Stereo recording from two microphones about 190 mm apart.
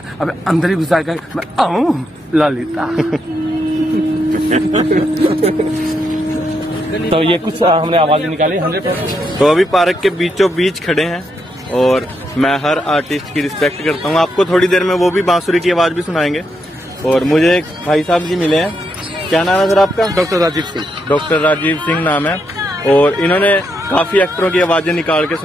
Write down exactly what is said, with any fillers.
अब अंदर ही घुसा कर मैं आऊं ललिता। तो ये कुछ हमने आवाज निकाली हंड्रेड परसेंट। तो अभी पार्क के बीचों बीच खड़े हैं और मैं हर आर्टिस्ट की रिस्पेक्ट करता हूँ। आपको थोड़ी देर में वो भी बांसुरी की आवाज भी सुनाएंगे। और मुझे एक भाई साहब जी मिले हैं, क्या नाम है सर आपका? डॉक्टर राजीव सिंह। डॉक्टर राजीव सिंह नाम है और इन्होंने काफी एक्टरों की आवाजें निकाल के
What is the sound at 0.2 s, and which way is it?
A man's voice, centre (ahead or behind).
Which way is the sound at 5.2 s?
30° right (ahead or behind).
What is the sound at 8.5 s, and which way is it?
Speech, 50° right (ahead or behind).